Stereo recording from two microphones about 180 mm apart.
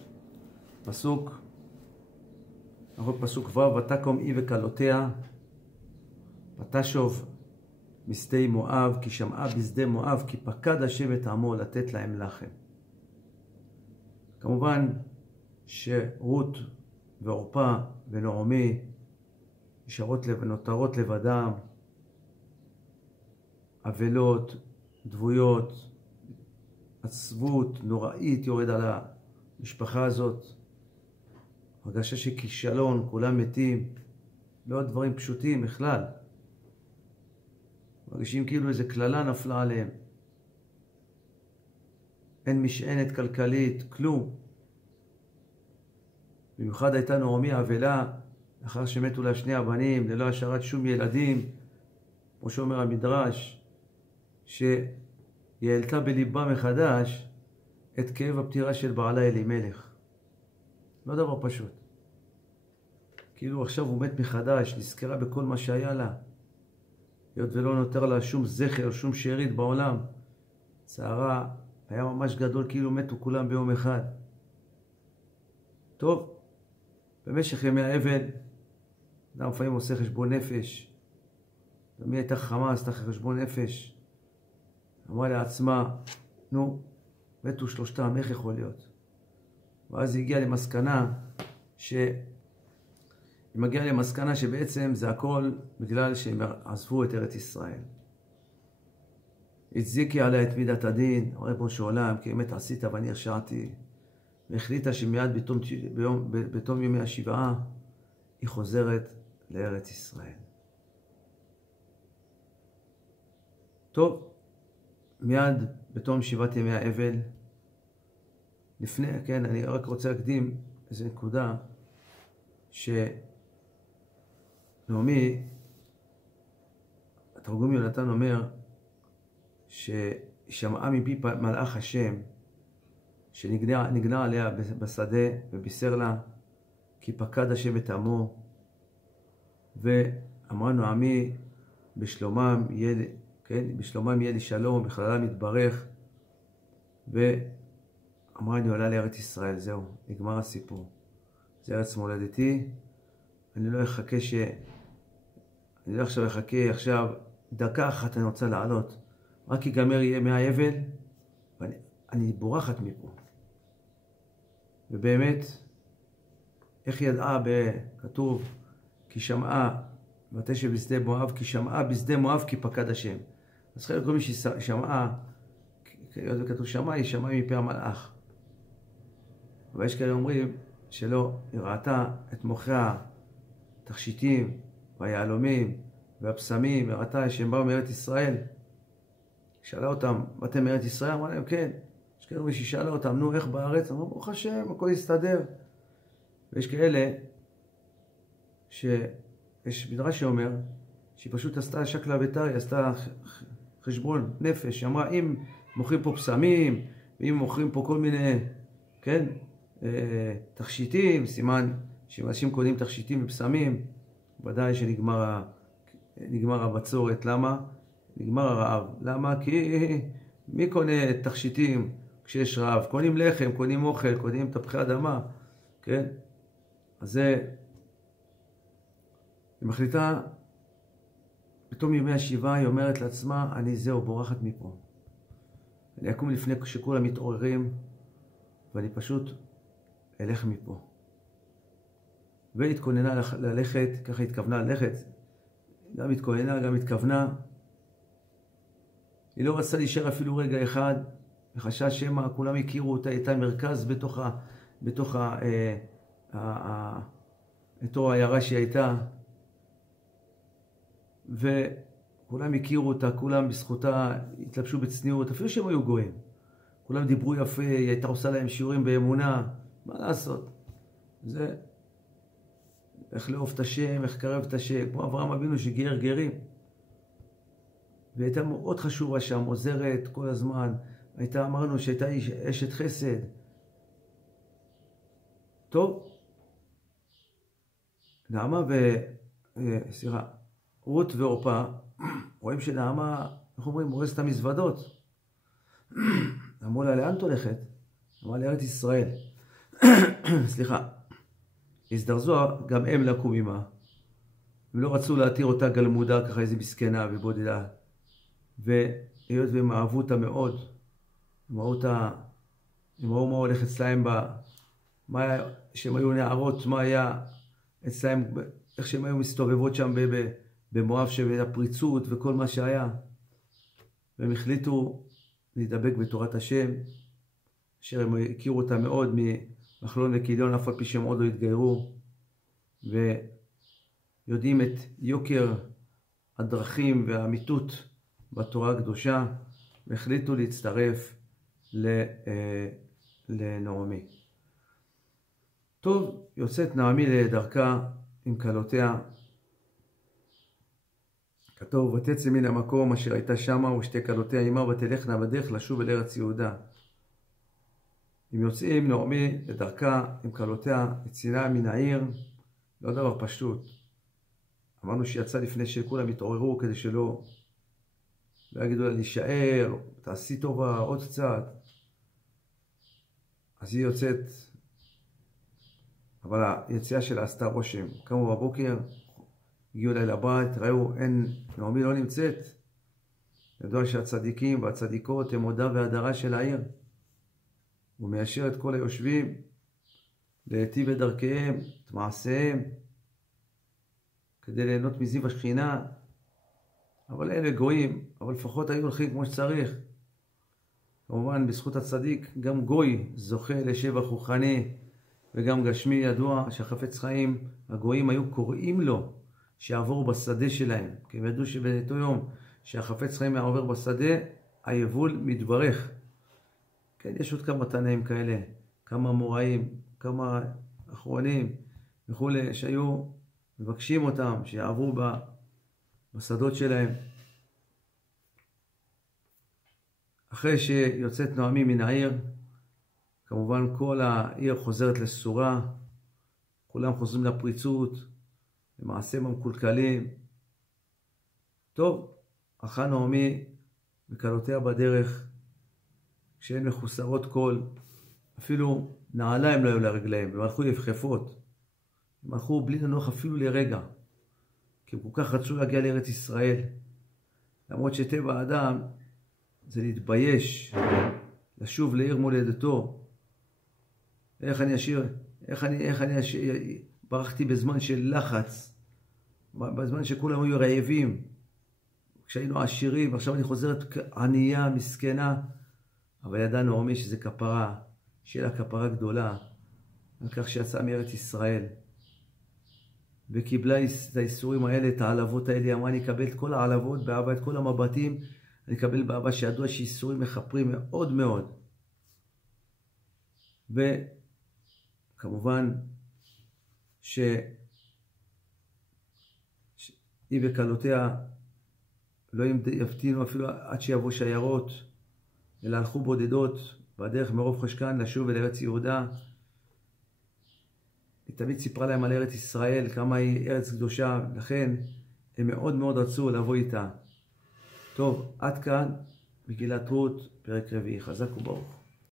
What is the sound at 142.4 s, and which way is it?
Speech, 5° left (ahead or behind).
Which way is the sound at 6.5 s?
5° left (ahead or behind).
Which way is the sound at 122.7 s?
10° left (ahead or behind).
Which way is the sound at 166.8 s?
5° left (ahead or behind).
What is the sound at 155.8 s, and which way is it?
Speech, 5° left (ahead or behind).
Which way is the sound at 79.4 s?
5° left (ahead or behind).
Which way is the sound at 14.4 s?
10° left (ahead or behind).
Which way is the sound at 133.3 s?
10° left (ahead or behind).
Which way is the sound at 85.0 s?
10° left (ahead or behind).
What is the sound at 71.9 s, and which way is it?
Speech, 5° left (ahead or behind).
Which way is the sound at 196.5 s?
10° left (ahead or behind).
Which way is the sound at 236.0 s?
10° left (ahead or behind).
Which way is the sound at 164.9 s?
10° left (ahead or behind).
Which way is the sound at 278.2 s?
10° left (ahead or behind).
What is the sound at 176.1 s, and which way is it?
Speech, 5° left (ahead or behind).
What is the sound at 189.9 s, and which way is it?
Speech, 5° left (ahead or behind).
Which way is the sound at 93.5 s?
10° left (ahead or behind).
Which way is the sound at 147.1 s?
10° left (ahead or behind).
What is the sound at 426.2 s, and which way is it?
Speech, 10° left (ahead or behind).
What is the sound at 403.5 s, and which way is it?
Speech, 10° left (ahead or behind).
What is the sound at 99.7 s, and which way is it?
Speech, 10° left (ahead or behind).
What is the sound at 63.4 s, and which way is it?
Speech, 10° left (ahead or behind).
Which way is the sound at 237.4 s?
10° left (ahead or behind).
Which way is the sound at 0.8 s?
10° left (ahead or behind).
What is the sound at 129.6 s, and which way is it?
Speech, 10° left (ahead or behind).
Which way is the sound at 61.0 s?
10° left (ahead or behind).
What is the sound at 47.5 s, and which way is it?
Speech, 10° left (ahead or behind).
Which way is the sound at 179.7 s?
10° left (ahead or behind).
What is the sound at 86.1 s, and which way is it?
Speech, 30° left (ahead or behind).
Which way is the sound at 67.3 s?
10° left (ahead or behind).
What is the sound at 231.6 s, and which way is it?
Speech, 5° left (ahead or behind).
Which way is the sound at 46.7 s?
10° left (ahead or behind).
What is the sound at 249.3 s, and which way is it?
A man's voice, 10° left (ahead or behind).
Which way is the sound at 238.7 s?
10° left (ahead or behind).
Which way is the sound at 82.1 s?
10° left (ahead or behind).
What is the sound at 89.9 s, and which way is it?
Speech, 10° left (ahead or behind).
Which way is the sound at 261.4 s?
5° left (ahead or behind).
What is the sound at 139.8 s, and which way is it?
Speech, 10° left (ahead or behind).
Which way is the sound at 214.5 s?
5° left (ahead or behind).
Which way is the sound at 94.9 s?
10° left (ahead or behind).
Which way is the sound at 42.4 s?
10° left (ahead or behind).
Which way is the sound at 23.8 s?
5° left (ahead or behind).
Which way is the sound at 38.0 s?
10° left (ahead or behind).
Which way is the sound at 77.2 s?
10° left (ahead or behind).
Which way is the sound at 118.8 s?
10° left (ahead or behind).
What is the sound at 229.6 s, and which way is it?
Speech, 10° left (ahead or behind).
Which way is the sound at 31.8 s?
10° left (ahead or behind).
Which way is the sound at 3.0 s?
10° left (ahead or behind).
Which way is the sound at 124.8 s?
5° left (ahead or behind).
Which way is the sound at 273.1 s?
10° left (ahead or behind).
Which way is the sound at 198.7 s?
5° left (ahead or behind).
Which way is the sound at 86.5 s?
5° left (ahead or behind).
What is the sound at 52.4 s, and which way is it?
Speech, 10° left (ahead or behind).